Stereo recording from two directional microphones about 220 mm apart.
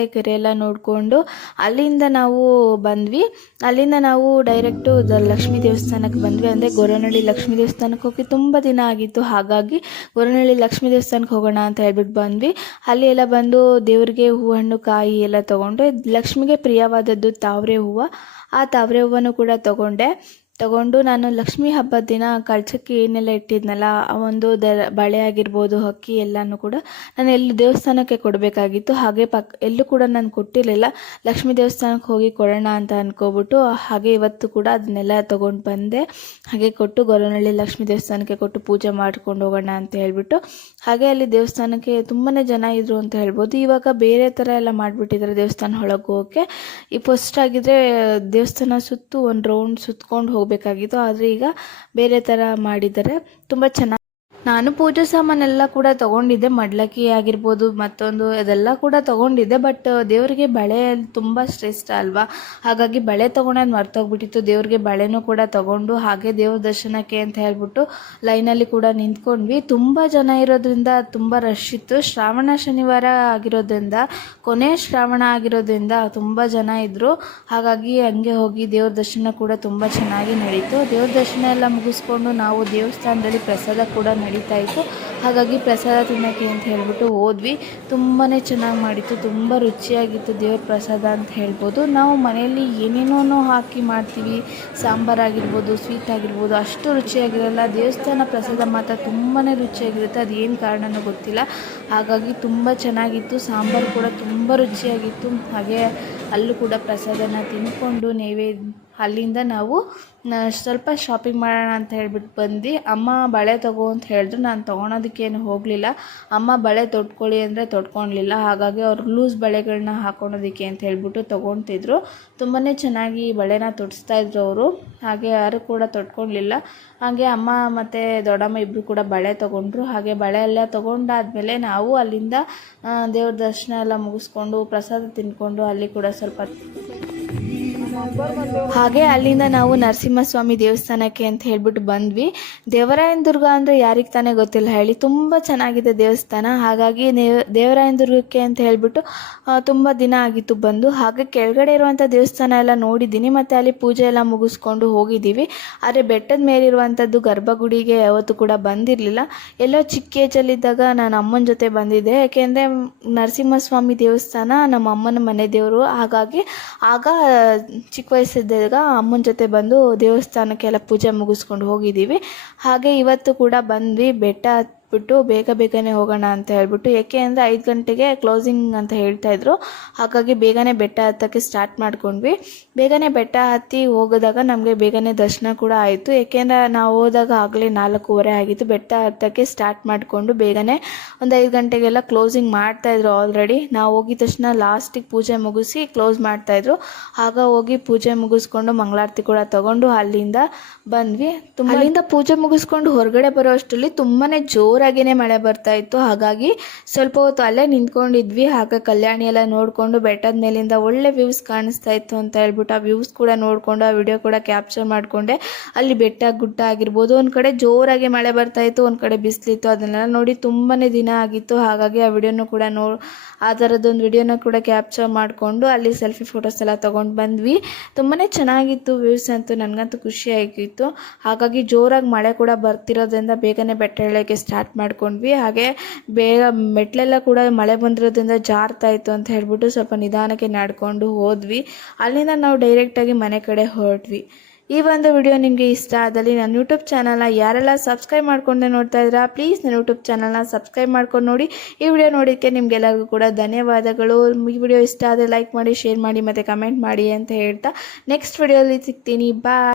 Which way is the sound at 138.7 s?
50° left (ahead or behind).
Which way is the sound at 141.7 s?
40° left (ahead or behind).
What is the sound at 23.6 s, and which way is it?
Speech, 45° left (ahead or behind).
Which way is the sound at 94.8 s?
40° left (ahead or behind).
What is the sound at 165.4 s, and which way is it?
A woman's voice, 45° left (ahead or behind).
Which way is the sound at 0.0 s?
45° left (ahead or behind).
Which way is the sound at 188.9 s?
45° left (ahead or behind).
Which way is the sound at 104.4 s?
35° left (ahead or behind).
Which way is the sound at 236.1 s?
45° left (ahead or behind).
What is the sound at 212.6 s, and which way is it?
A woman's voice, 45° left (ahead or behind).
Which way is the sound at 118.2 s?
40° left (ahead or behind).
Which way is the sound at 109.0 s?
40° left (ahead or behind).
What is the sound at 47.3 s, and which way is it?
A woman's voice, 45° left (ahead or behind).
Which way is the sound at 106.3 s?
40° left (ahead or behind).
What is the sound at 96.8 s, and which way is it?
Speech, 35° left (ahead or behind).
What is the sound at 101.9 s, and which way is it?
Speech, 40° left (ahead or behind).